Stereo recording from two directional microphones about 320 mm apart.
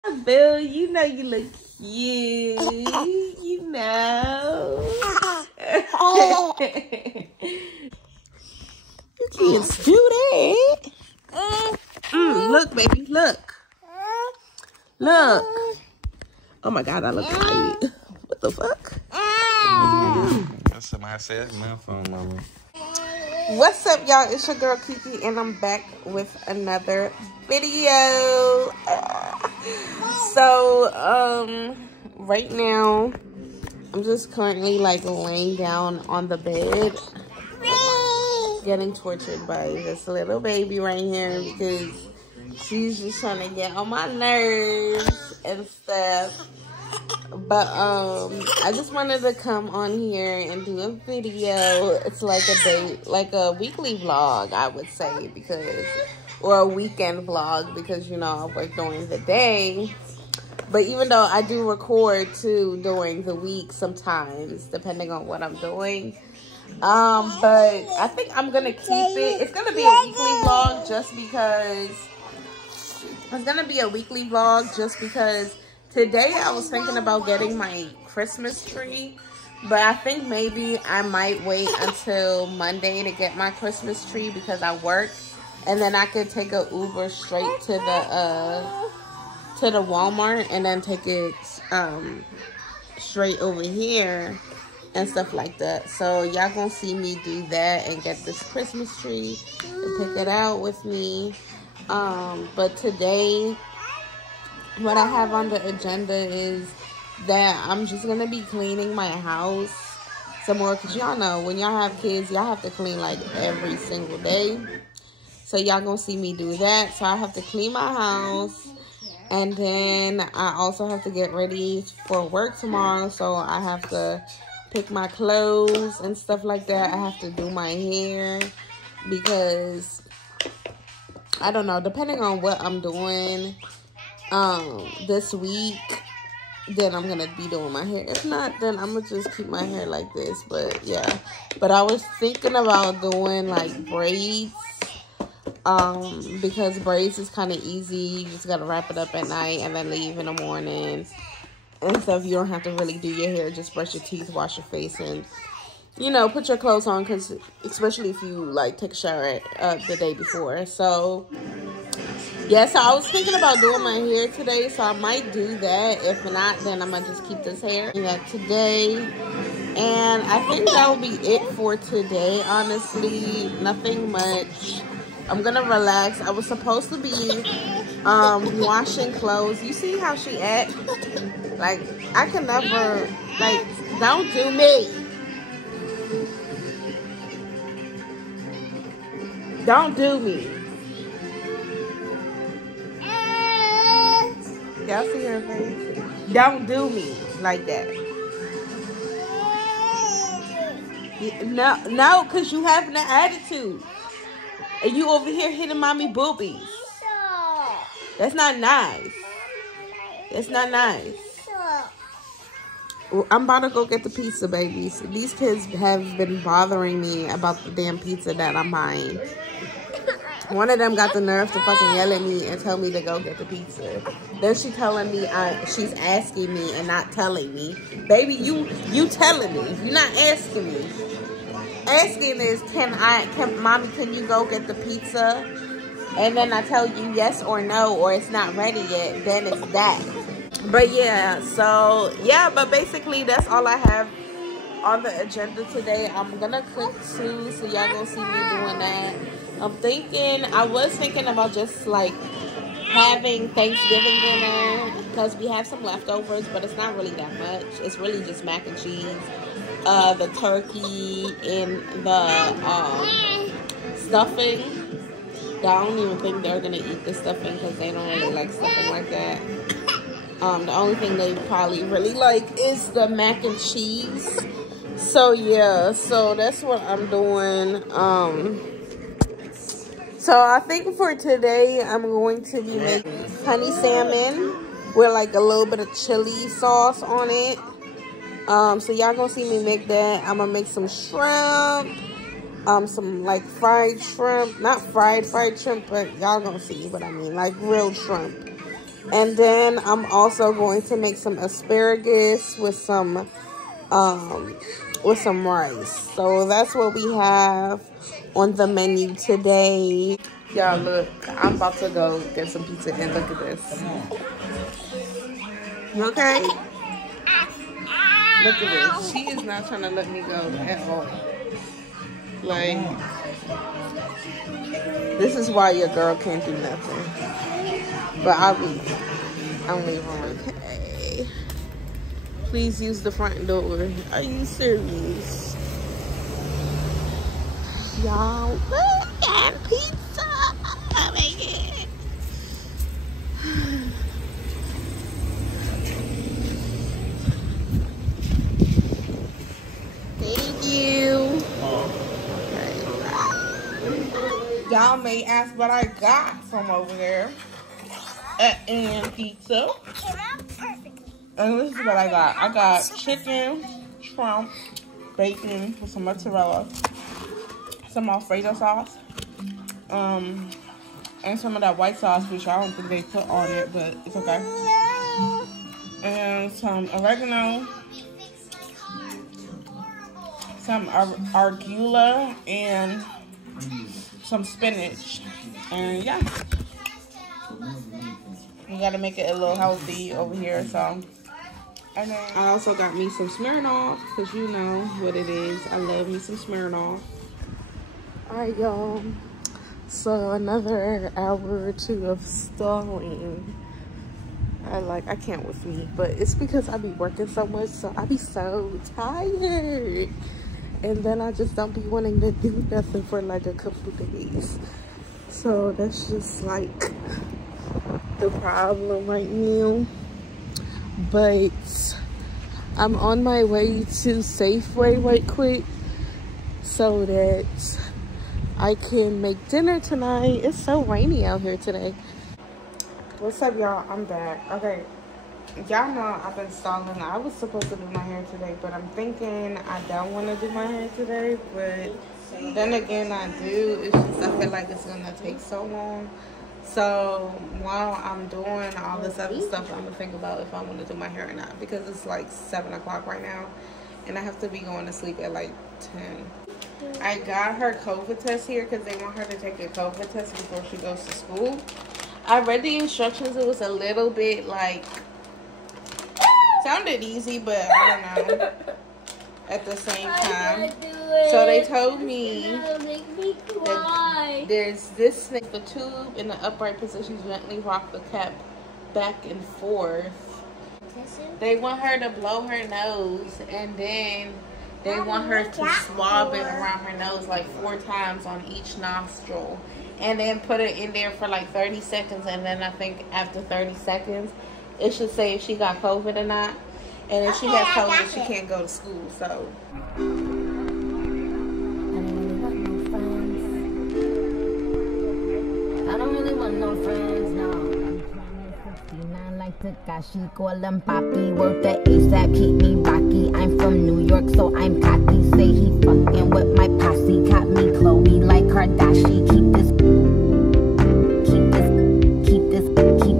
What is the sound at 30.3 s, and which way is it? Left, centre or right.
A woman's voice, centre.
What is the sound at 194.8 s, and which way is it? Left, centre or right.
A man's voice, centre.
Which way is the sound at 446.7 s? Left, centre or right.
Centre.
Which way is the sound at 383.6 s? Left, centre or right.
Centre.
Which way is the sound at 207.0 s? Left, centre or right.
Left.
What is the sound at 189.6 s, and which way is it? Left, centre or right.
A child's voice, centre.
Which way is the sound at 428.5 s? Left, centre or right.
Centre.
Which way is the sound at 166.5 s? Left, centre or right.
Centre.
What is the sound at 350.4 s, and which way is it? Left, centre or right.
Music, centre.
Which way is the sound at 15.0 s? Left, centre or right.
Centre.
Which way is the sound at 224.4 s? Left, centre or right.
Centre.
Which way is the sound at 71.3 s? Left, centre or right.
Centre.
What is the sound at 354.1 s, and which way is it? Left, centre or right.
Children playing, centre.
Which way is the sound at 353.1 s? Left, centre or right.
Centre.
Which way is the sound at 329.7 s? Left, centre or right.
Centre.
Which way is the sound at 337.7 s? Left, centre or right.
Centre.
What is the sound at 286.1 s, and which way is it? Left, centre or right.
Speech, centre.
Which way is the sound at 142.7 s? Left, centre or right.
Centre.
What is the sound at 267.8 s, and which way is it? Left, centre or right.
Speech, left.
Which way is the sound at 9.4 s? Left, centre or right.
Left.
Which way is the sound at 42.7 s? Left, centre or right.
Centre.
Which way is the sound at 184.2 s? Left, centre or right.
Centre.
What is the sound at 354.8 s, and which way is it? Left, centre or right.
A woman's voice, centre.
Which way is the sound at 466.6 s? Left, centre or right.
Centre.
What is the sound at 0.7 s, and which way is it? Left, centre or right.
A woman's voice, centre.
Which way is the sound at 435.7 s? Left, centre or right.
Centre.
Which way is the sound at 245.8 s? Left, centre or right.
Centre.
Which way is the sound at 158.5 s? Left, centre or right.
Centre.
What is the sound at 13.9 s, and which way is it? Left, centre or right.
Babbling, centre.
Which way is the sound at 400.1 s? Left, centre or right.
Centre.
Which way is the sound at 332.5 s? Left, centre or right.
Centre.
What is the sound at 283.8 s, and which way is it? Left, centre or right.
Speech, centre.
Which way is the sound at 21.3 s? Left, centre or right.
Right.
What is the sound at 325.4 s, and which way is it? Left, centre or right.
Speech, centre.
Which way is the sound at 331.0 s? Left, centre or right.
Centre.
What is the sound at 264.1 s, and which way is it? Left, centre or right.
Speech, centre.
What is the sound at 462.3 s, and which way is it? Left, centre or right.
Speech, centre.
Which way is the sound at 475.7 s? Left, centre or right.
Centre.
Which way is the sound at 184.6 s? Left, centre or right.
Left.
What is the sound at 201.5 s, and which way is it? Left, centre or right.
A woman's voice, centre.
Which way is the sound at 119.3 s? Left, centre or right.
Centre.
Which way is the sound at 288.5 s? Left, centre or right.
Centre.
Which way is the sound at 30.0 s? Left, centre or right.
Left.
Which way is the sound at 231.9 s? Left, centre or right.
Centre.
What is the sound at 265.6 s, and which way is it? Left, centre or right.
Speech, centre.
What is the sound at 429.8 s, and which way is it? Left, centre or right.
Speech, centre.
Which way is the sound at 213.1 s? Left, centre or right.
Centre.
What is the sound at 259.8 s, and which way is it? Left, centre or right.
Speech, centre.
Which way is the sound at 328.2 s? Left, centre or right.
Centre.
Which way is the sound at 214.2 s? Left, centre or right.
Centre.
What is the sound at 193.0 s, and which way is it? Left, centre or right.
Child singing, left.